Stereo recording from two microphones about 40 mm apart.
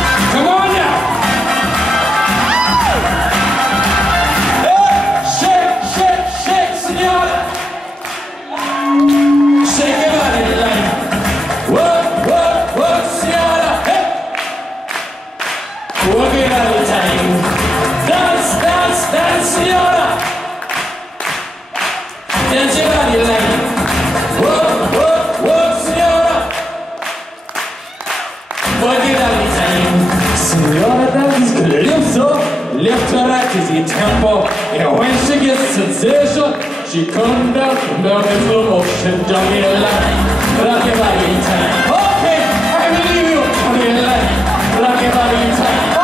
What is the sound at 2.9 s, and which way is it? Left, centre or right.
Music, centre.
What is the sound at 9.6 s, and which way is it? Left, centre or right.
Music, centre.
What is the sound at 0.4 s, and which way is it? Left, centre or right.
Music, centre.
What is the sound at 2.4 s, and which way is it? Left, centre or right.
Music, centre.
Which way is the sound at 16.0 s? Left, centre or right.
Centre.